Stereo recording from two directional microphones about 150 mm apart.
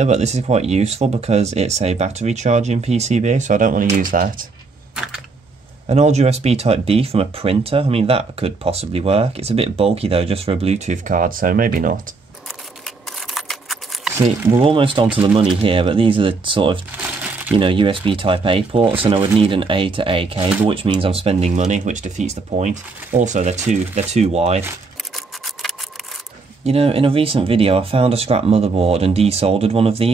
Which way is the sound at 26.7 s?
40° right (ahead or behind).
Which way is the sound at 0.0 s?
50° right (ahead or behind).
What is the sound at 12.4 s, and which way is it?
Camera, centre (ahead or behind).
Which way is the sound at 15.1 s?
35° right (ahead or behind).